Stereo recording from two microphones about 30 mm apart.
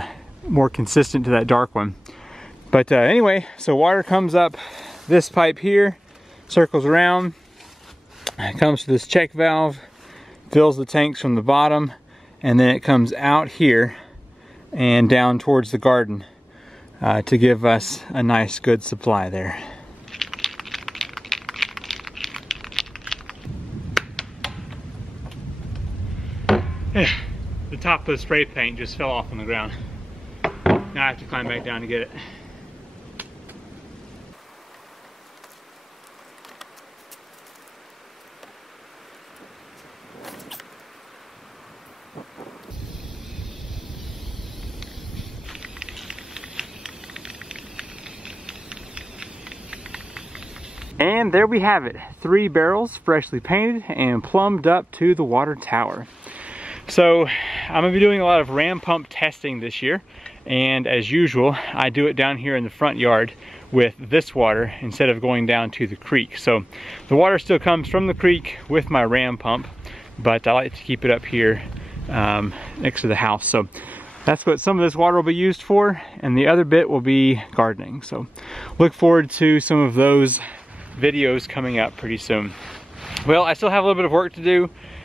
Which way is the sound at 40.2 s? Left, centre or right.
Centre.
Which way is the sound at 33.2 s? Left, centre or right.
Right.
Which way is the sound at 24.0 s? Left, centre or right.
Centre.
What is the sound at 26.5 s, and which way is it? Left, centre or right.
Speech, centre.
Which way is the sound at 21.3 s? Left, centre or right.
Centre.